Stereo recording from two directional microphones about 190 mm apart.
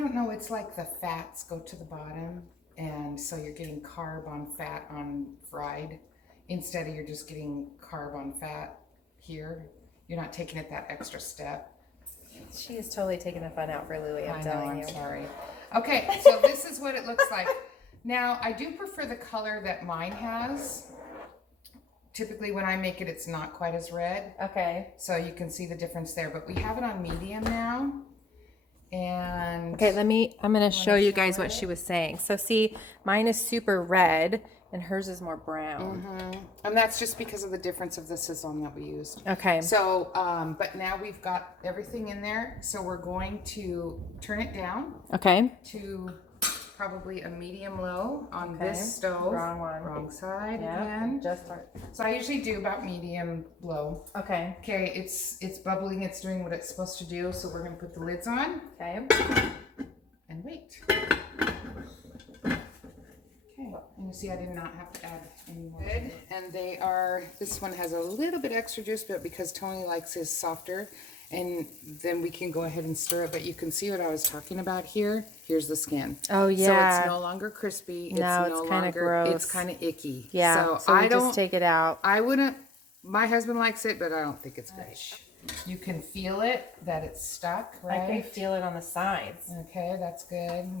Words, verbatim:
I don't know, it's like the fats go to the bottom, and so you're getting carb on fat on fried, instead of you're just getting carb on fat here. You're not taking it that extra step. She is totally taking the fun out for Louie, I'm I telling know, I'm you. I'm sorry. Okay, so this is what it looks like. Now, I do prefer the color that mine has. Typically when I make it, it's not quite as red. Okay. So you can see the difference there, but we have it on medium now. And okay, let me, I'm going to show you guys what she was saying. So see, mine is super red and hers is more brown. Mm-hmm. And that's just because of the difference of the sizzling that we used. Okay. So, um, but now we've got everything in there. So we're going to turn it down. Okay. To probably a medium low on okay. this stove. Wrong one. Wrong side yeah, again. Just start. So I usually do about medium low. Okay. Okay, it's it's bubbling, it's doing what it's supposed to do, so we're gonna put the lids on. Okay. And wait. Okay. And you see I did not have to add any more. Good. And they are, this one has a little bit extra juice, but because Tony likes his softer, and then we can go ahead and stir it, but you can see what I was talking about here. Here's the skin. Oh yeah. So it's no longer crispy. It's no, no it's kind of gross. It's kind of icky. Yeah. So, so I don't just take it out. I wouldn't. My husband likes it, but I don't think it's great. You can feel it that it's stuck, right? I can feel it on the sides. Okay, that's good.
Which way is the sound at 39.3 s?
10° right (ahead or behind).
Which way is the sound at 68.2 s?
15° left (ahead or behind).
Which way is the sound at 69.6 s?
30° left (ahead or behind).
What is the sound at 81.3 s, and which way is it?
A woman's voice, 15° right (ahead or behind).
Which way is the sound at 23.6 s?
10° left (ahead or behind).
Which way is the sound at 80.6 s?
15° left (ahead or behind).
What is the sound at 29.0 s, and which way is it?
A woman's voice, 10° left (ahead or behind).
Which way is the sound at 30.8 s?
5° left (ahead or behind).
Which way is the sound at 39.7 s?
20° left (ahead or behind).